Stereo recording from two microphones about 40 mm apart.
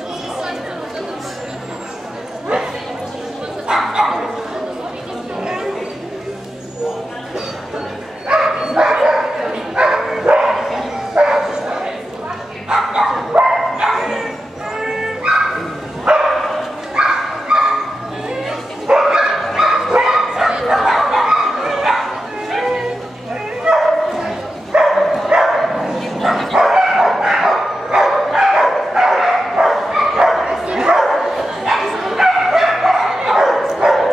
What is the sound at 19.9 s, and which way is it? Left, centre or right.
Dog, centre.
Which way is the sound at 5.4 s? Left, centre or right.
Centre.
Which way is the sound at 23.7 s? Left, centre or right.
Centre.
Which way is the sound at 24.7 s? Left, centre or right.
Right.